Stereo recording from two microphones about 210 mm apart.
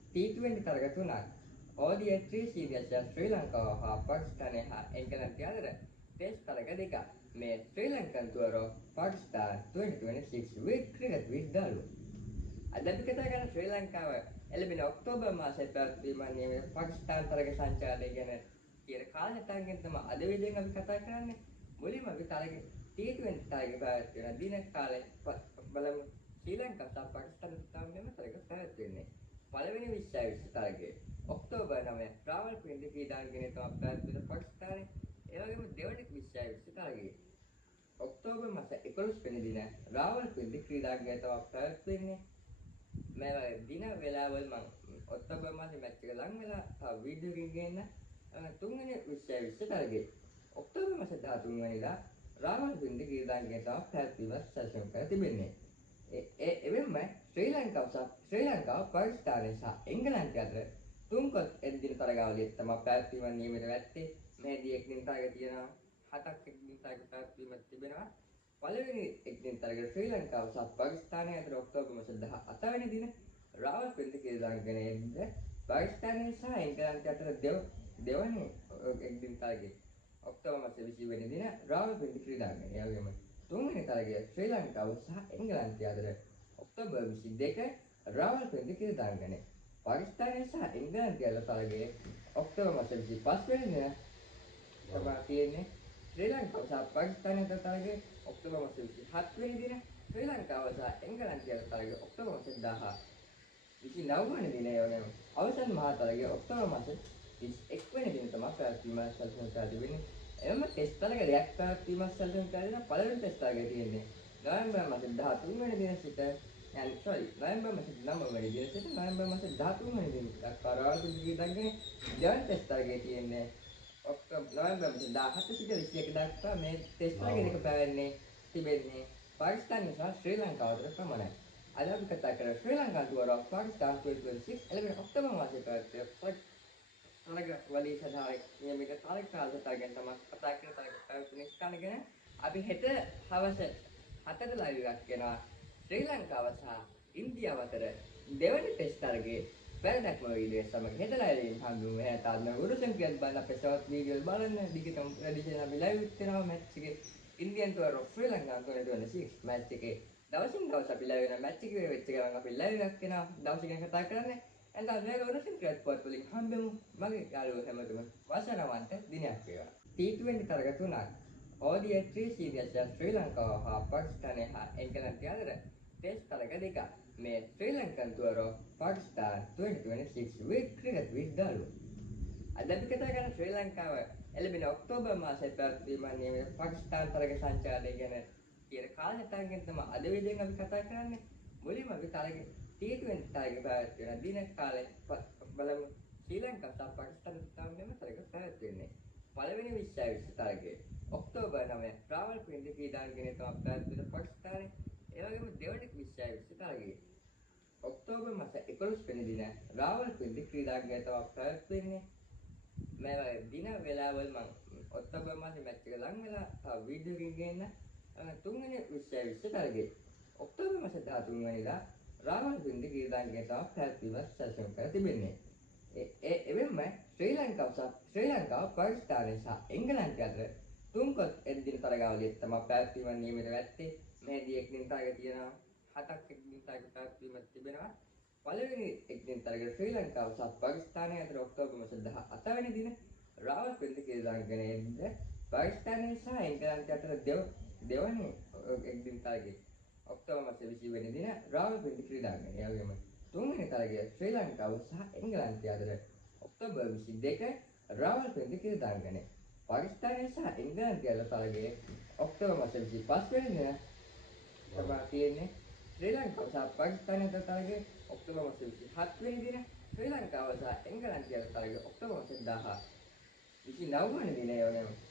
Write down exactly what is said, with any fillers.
T twenty තරග තුනක් audio ත්‍රිශීලීය ශ්‍රී ලංකාව හා පාකිස්තානය හා එංගලන්තය අතර ටෙස්ට් තරග දෙකක්. මේ ශ්‍රී Lankan tour of Pakistan twenty twenty-six with cricket with දළුව. අද අපි කතා කරන ශ්‍රී ලංකාව එළඹෙන ඔක්තෝබර් මාසයේ පැවැත්වීම නියමිත පාකිස්තාන තරග සංචාරය ගැන කියන කාලසටහන ගැන තමයි අද වීඩියෝෙන් අපි කතා කරන්නේ. මුලින්ම අපි තරග टी ट्वेंटी තරග පැවැත්වෙන දින කාලේ බලමු. ශ්‍රී ලංකාව සහ පාකිස්තාන තමයි මේ තරග පැවැත්වෙන්නේ. පළවෙනි විශ්ව විශ්ව තරගය ඔක්තෝබර් නවය රාවල්පින්ඩි ක්‍රීඩාංගණයේ තමයි පැවැත්වෙන පාකිස්තානයේ. ඒ වගේම දෙවන විශ්ව විශ්ව තරගය ඔක්තෝබර් මාස එකොළොස් වෙනි දින රාවල්පින්ඩි ක්‍රීඩාංගණයේ තමයි පැවැත්වෙන්නේ. මේ වගේ දින වේලාවල් මම ඔක්තෝබර් මාසේ මැච් එක ලඟ වෙලා තව වීඩියෝ එකකින් ගේන්න. තුන්වෙනි විශ්ව විශ්ව තරගය ඔක්තෝබර් මාස දහතුන් වෙනිදා රාවල්පින්ඩි ක්‍රීඩාංගණයේ තමයි පැවැත්වීම සැලසුම් කර තිබෙන්නේ. ඒ එවෙන්ම ශ්‍රී ලංකාව සහ ශ්‍රී ලංකාව පාකිස්තානය සහ එංගලන්තය අතර තුන්කොත් එදින තරගාවලිය තමයි පැවැත්වීම නියමිත වෙත්තේ. මෙහිදී එක් දින තරග තියෙනවා හතක් එක් දින තරග පැවැත්වීමක් තිබෙනවා. පළවෙනි එක් දින තරග ශ්‍රී ලංකාව සහ පාකිස්තානය අතර ඔක්තෝබර් මාස දහඅට වෙනි දින රාවල්පින්ඩි ක්‍රීඩාංගණයේදී පාකිස්තානය සහ එංගලන්තය අතර දෙවැනි එක් දින තරගය ඔක්තෝබර් මාස විසි වෙනි දින රාවල්පින්ඩි ක්‍රීඩාංගණය. ඒ වගේම තුන්වෙනි තරගය ශ්‍රී ලංකාව සහ එංගලන්තය අතර ඔක්තෝබර් විසි දෙක රාවල්පින්ඩි ක්‍රීඩාංගණය. පාකිස්තානය සහ එංගලන්තය අතර තරගය ඔක්තෝබර් මාස විසිපහ වෙනි දින තමයි තියෙන්නේ. ශ්‍රී ලංකාව සහ පාකිස්තානය අතර තරගය ඔක්තෝබර් මාස විසිහත් වෙනි දින. ශ්‍රී ලංකාව සහ එංගලන්තය අතර තරගය ඔක්තෝබර් මාස විසිනව වෙනි දින. ඒ වගේම අවසන් මහා තරගය ඔක්තෝබර් මාස විසිඑක වෙනි දින තමයි පැවැත්වීම සැලසුම් කර තිබෙන්නේ. එම ටෙස්ට් තරග දෙකක් පැවැත්වීම සැලසුම් කර දෙන පළවෙනි ටෙස්ට් තරගය තියෙන්නේ නොවැම්බර් මාස දහතුන් වෙනි දින සිට يعني sorry නොවැම්බර් මාස නවය වෙනි දින සිට නොවැම්බර් මාස දහතුන් වෙනි දින දක්වා රාවල්පින්ඩි ක්‍රීඩාංගණයේ දෙවන ටෙස්ට් තරගය තියෙන්නේ ඔක්තෝබර් නොවැම්බර් මාස දහහත සිට විසිඑක දක්වා. මේ ටෙස්ට් තරග දෙක පැවැත්වෙන්නේ තිබෙන්නේ පාකිස්තානය සහ ශ්‍රී ලංකාව අතර පමණයි. අද අපි කතා කරන්නේ ශ්‍රී Lanka tour of Pakistan twenty twenty-six එළඹෙන October මාසයේ පැවැත්වෙන තරග වලී සඳහා නියමිත තරග කාලසටහන ගැන තමයි කතා කරන තරග පැවැත්වෙන ස්ථාන ගැන. අපි හෙට හවස හතට ලයිව් එකක් කරනවා ශ්‍රී ලංකාව සහ ඉන්දියාව අතර දෙවන ටෙස්ට් තරගයේ වැරදක්ම වීඩියෝ සමග හෙට ලයිව් එකෙන් හඳුන්වමු. එහෙනම් තාන්න උරුසම් කියත් බලන්න අපේ සවත් වීඩියෝ බලන්න. දිගටම වැඩිසෙන අපි ලයිව් කරනවා මැච් එකේ Indian tour of Sri Lanka twenty twenty-six match එකේ දවසින් දවස අපි ලයිව් වෙන මැච් එකේ වෙච්ච ගමන් අපි ලයිව් එකක් කරනවා දවස් ගැන කතා කරන්නේ. එතන මේක උරුසම් කියත් පොත් වලින් හම්බෙමු. මගේ යාළුවෝ හැමෝටම වාසනාවන්ත දිනයක් වේවා. टी ट्वेंटी තරග තුනක් ඕඩිය ත්‍රිශීලීය ශ්‍රී ලංකාව හා පාකිස්තානය හා එංගලන්තය අතර ටෙස්ට් තරග දෙකක්. මේ ශ්‍රී Lankan tour of Pakistan twenty twenty-six with cricket with දළුව. අද අපි කතා කරන ශ්‍රී ලංකාව එළඹෙන ඔක්තෝබර් මාසයේ පැවැත්වීම නියමිත පාකිස්තාන තරග සංචාරය ගැන කියන කාලසටහන ගැන තමයි අද වීඩියෝෙන් අපි කතා කරන්නේ. මුලින්ම අපි තරග टी ट्वेंटी තරග පැවැත්වෙන දින කාලේ බලමු. ශ්‍රී ලංකාව සහ පාකිස්තාන තමයි මේ තරග පැවැත්වෙන්නේ. පළවෙනි විශ්ව විශ්ව තරගය ඔක්තෝබර් නවය රාවල්පින්ඩි ක්‍රීඩාංගණයේ තමයි පැවැත්වෙන පාකිස්තානයේ. ඒ වගේම දෙවන විශ්ව විශ්ව තරගය ඔක්තෝබර් මාස එකොළොස් වෙනි දින රාවල්පින්ඩි ක්‍රීඩාංගණයේ තමයි පැවැත්වෙන්නේ. මේ වගේ දින වේලාවල් මම ඔක්තෝබර් මාසේ මැච් එක ලඟ වෙලා තව වීඩියෝ එකකින් ගේන්න. තුන්වෙනි විශ්ව විශ්ව තරගය ඔක්තෝබර් මාස දහතුන් වෙනිදා රාවල්පින්ඩි ක්‍රීඩාංගණයේ තමයි පැවැත්වීම සැලසුම් කර තිබෙන්නේ. ඒ එවෙන්ම ශ්‍රී ලංකාව සහ ශ්‍රී ලංකාව පාකිස්තානය සහ එංගලන්තය අතර තුන්කොත් එදින තරගාවලිය තමයි පැවැත්වීම නියමිත වෙත්තේ. මෙහිදී එක් දින තරග තියෙනවා හතක් එක් දින තරග පැවැත්වීමක් තිබෙනවා. පළවෙනි එක් දින තරග ශ්‍රී ලංකාව සහ පාකිස්තානය අතර ඔක්තෝබර් මාස දහඅට වෙනි දින රාවල්පින්ඩි ක්‍රීඩාංගණයේදී පාකිස්තානය සහ එංගලන්තය අතර දෙවැනි එක් දින තරගය ඔක්තෝබර් මාස විසි වෙනි දින රාවල්පින්ඩි ක්‍රීඩාංගණය. ඒ වගේම තුන්වෙනි තරගය ශ්‍රී ලංකාව සහ එංගලන්තය අතර ඔක්තෝබර් විසි දෙක රාවල්පින්ඩි ක්‍රීඩාංගණය. පාකිස්තානය සහ එංගලන්තය අතර තරගය ඔක්තෝබර් මාස විසිපහ වෙනි දින තමයි තියෙන්නේ. ශ්‍රී ලංකාව සහ පාකිස්තානය අතර තරගය ඔක්තෝබර් මාස විසිහත් වෙනි දින. ශ්‍රී ලංකාව සහ එංගලන්තය අතර තරගය ඔක්තෝබර් මාස විසිනව වෙනි දින. ඒ වගේම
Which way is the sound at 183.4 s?
40° left (ahead or behind).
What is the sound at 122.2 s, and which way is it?
Speech, 30° left (ahead or behind).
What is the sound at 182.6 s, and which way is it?
A man's voice, 45° left (ahead or behind).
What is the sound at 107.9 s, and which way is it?
Speech, 40° left (ahead or behind).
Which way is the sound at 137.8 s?
50° left (ahead or behind).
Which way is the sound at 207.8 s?
30° left (ahead or behind).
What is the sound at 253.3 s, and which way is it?
Speech, 40° left (ahead or behind).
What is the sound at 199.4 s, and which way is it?
A man's voice, 40° left (ahead or behind).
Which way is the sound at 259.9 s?
35° left (ahead or behind).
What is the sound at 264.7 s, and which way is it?
Speech, 40° left (ahead or behind).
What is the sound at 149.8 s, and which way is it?
Speech, 40° left (ahead or behind).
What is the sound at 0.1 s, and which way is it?
A man's voice, 40° left (ahead or behind).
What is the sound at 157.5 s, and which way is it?
Speech, 35° left (ahead or behind).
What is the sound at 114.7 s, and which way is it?
Speech, 35° left (ahead or behind).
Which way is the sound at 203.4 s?
35° left (ahead or behind).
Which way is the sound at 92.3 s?
35° left (ahead or behind).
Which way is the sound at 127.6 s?
45° left (ahead or behind).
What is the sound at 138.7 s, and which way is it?
Speech, 35° left (ahead or behind).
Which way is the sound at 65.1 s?
35° left (ahead or behind).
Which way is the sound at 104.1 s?
45° left (ahead or behind).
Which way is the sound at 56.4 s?
30° left (ahead or behind).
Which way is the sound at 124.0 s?
30° left (ahead or behind).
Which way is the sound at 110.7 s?
45° left (ahead or behind).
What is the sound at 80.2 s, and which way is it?
Speech, 35° left (ahead or behind).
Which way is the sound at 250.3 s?
35° left (ahead or behind).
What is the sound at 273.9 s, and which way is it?
Speech, 30° left (ahead or behind).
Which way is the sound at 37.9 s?
30° left (ahead or behind).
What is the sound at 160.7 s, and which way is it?
A man's voice, 35° left (ahead or behind).